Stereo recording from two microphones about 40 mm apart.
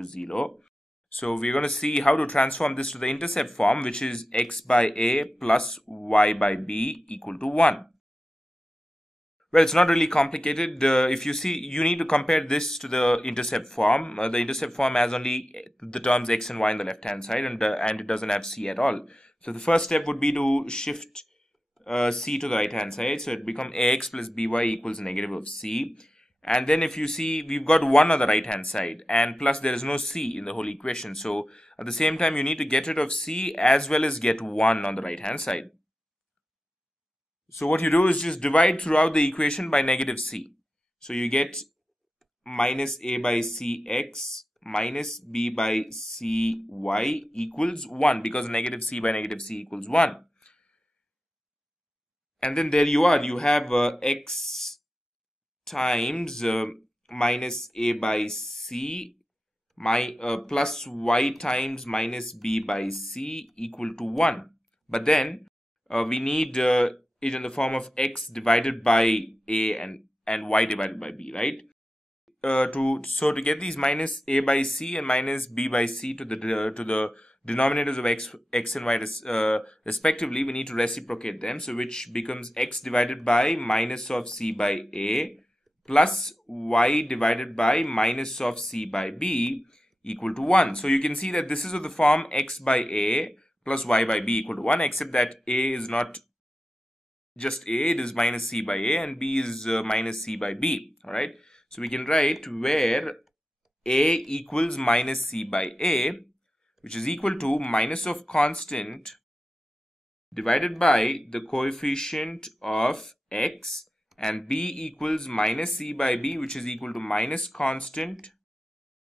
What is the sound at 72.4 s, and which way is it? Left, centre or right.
Speech, left.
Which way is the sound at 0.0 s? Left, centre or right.
Centre.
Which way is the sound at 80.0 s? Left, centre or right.
Centre.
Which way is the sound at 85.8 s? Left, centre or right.
Left.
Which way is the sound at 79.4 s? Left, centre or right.
Left.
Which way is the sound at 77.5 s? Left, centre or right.
Left.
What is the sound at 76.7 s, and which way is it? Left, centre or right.
Speech, left.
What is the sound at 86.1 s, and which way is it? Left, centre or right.
Speech, centre.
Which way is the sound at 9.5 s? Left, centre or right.
Centre.